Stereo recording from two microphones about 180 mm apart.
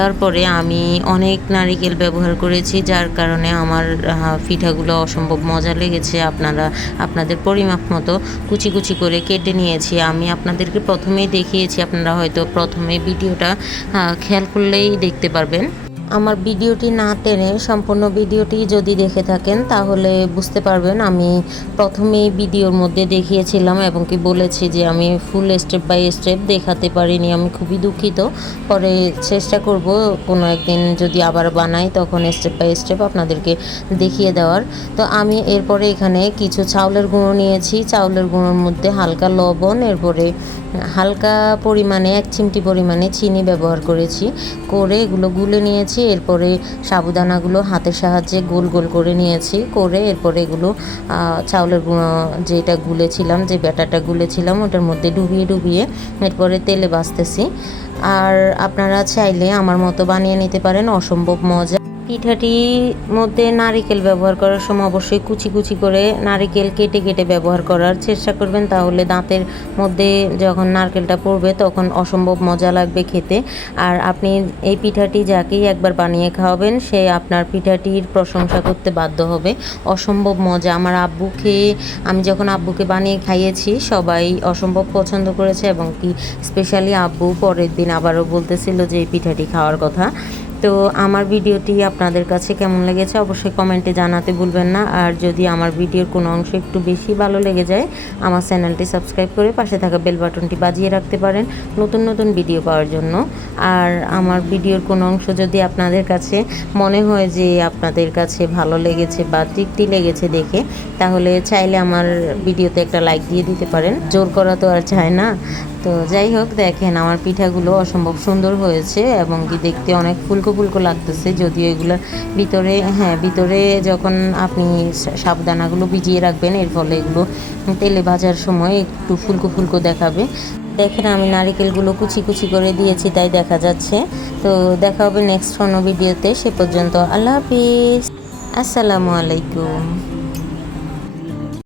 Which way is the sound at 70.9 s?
15° left (ahead or behind).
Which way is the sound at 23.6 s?
30° left (ahead or behind).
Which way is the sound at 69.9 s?
30° right (ahead or behind).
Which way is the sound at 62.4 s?
30° right (ahead or behind).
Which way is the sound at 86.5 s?
15° left (ahead or behind).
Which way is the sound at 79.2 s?
5° right (ahead or behind).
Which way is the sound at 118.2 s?
15° left (ahead or behind).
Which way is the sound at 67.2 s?
15° left (ahead or behind).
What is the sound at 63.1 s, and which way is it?
Speech, 10° left (ahead or behind).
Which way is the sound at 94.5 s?
10° left (ahead or behind).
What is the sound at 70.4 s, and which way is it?
Speech, 10° left (ahead or behind).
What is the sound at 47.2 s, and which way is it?
Speech, 20° left (ahead or behind).